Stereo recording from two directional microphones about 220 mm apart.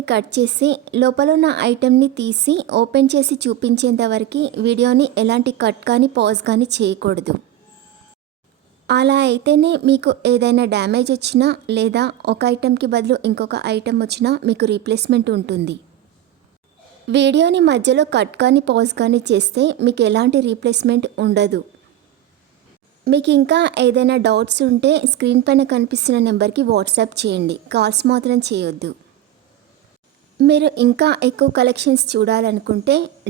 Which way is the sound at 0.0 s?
50° right (ahead or behind).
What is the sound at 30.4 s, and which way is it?
Speech, 50° right (ahead or behind).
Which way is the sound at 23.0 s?
50° right (ahead or behind).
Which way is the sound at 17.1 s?
50° right (ahead or behind).